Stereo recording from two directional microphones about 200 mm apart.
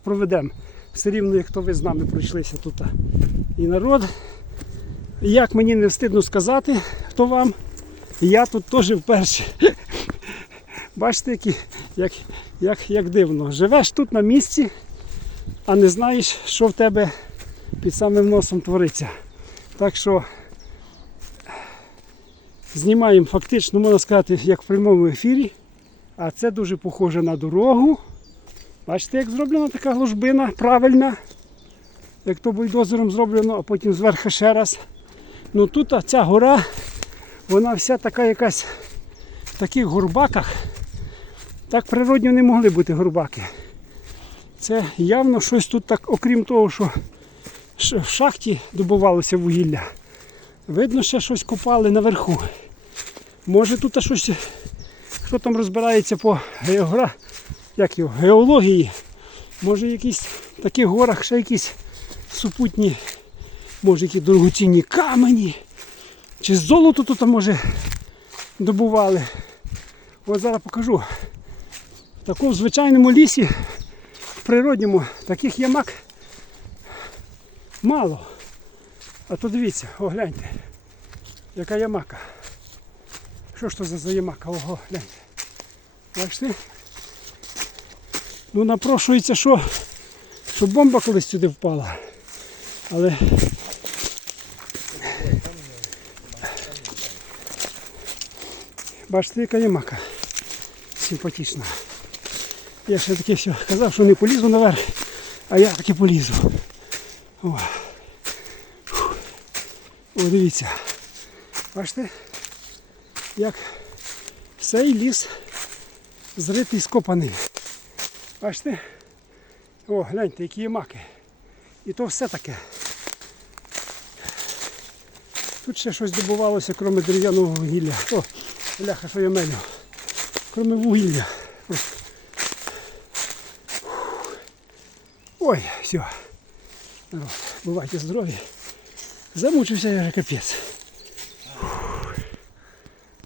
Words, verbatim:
Проведемо. Все рівно, як то ви з нами пройшлися тут і народ. Як мені не встидно сказати, хто вам, я тут теж вперше. Бачите, які, як, як, як дивно. Живеш тут на місці, а не знаєш, що в тебе під самим носом твориться. Так що знімаємо фактично, можна сказати, як в прямому ефірі. А це дуже похоже на дорогу. Бачите, як зроблена така ложбина, правильна. Як то бульдозером зроблено, а потім зверху ще раз. Ну тут ця гора, вона вся така якась в таких горбаках. Так природньо не могли бути горбаки. Це явно щось тут так, окрім того, що в шахті добувалося вугілля. Видно, ще щось копали наверху. Може тут щось, хто там розбирається по геогра... Як його? геології. Може якісь в таких горах ще якісь супутні, може які дорогоцінні камені. Чи золото тут може добували. Ось зараз покажу. В такому звичайному лісі, в природньому, таких ямак мало. А то дивіться, огляньте, яка ямака. Що ж то за ямака? Ого, гляньте. Бачите? Ну напрошується, що, що бомба колись сюди впала. Але бачите, яка ямака. Симпатична. Я ще таке все казав, що не полізу наверх, а я таки полізу. О, О дивіться. Бачите, як цей ліс зритий, скопаний. Бачите? О, гляньте, які ямаки. І то все таке. Тут ще щось добувалося, крім дерев'яного вугілля. О, бляха, що я мелю. Крім вугілля. Ой, все. Народ, бувайте здорові. Замучився я вже капець.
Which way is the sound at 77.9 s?
30° left (ahead or behind).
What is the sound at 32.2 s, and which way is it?
Speech, 15° left (ahead or behind).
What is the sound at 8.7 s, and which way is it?
Speech, 35° left (ahead or behind).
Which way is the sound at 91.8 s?
10° left (ahead or behind).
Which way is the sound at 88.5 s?
30° left (ahead or behind).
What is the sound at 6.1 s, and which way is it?
Speech, 25° left (ahead or behind).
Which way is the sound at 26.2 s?
10° left (ahead or behind).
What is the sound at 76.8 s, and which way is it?
Horse, 20° left (ahead or behind).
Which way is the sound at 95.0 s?
15° left (ahead or behind).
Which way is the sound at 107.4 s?
35° left (ahead or behind).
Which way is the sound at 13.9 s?
10° left (ahead or behind).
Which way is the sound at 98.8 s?
10° left (ahead or behind).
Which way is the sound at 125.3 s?
5° right (ahead or behind).